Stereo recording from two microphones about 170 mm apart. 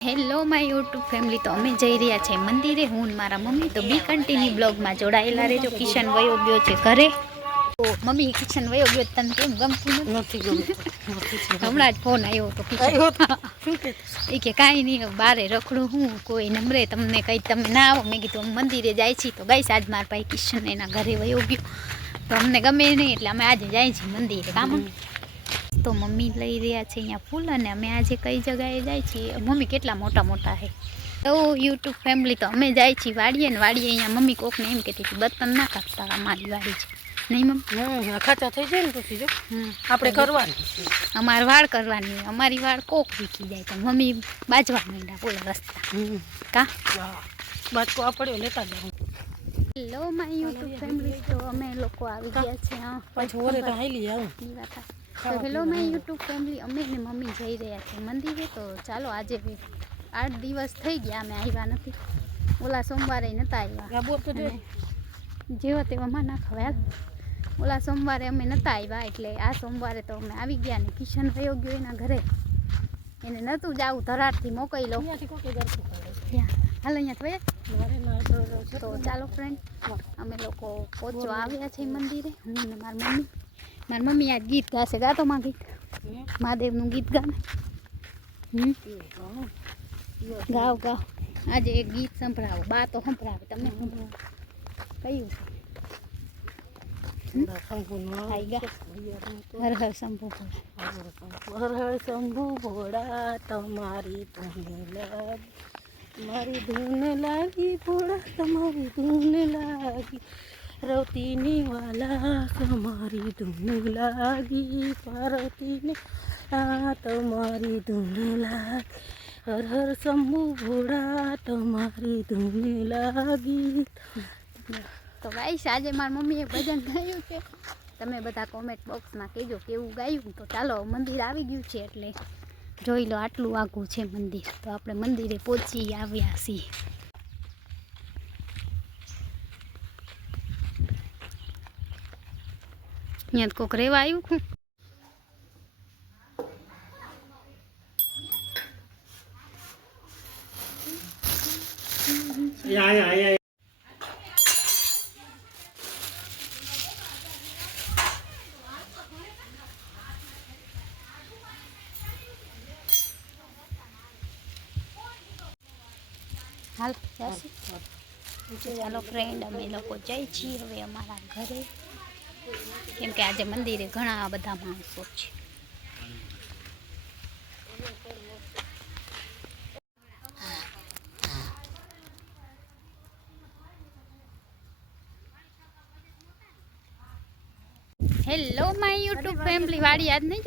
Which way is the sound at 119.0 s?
5° left (ahead or behind).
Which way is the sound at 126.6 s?
20° left (ahead or behind).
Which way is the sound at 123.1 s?
20° left (ahead or behind).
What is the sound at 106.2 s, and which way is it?
Speech, 40° right (ahead or behind).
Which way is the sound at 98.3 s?
40° left (ahead or behind).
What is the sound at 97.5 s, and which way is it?
Speech, 15° right (ahead or behind).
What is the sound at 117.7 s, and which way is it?
Speech, 15° left (ahead or behind).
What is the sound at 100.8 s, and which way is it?
Speech, 15° right (ahead or behind).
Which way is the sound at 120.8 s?
15° left (ahead or behind).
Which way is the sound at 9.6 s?
5° right (ahead or behind).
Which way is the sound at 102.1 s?
15° right (ahead or behind).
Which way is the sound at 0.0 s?
Centre (ahead or behind).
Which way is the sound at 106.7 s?
5° right (ahead or behind).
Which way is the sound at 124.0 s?
5° left (ahead or behind).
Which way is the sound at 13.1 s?
10° right (ahead or behind).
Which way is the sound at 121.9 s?
10° left (ahead or behind).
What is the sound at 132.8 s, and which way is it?
Speech, centre (ahead or behind).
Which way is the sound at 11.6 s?
5° right (ahead or behind).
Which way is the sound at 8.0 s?
20° right (ahead or behind).